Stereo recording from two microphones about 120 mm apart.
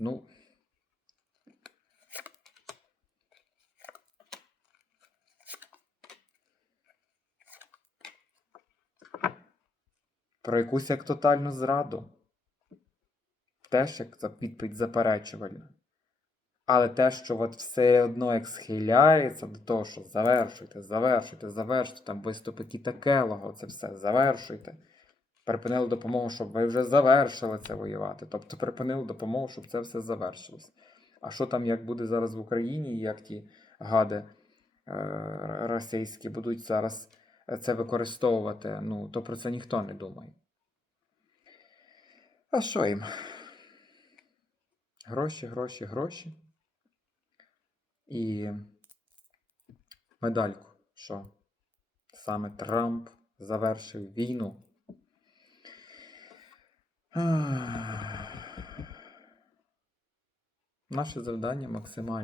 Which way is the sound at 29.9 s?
35° right (ahead or behind).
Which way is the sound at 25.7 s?
35° right (ahead or behind).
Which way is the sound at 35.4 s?
35° right (ahead or behind).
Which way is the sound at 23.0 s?
35° right (ahead or behind).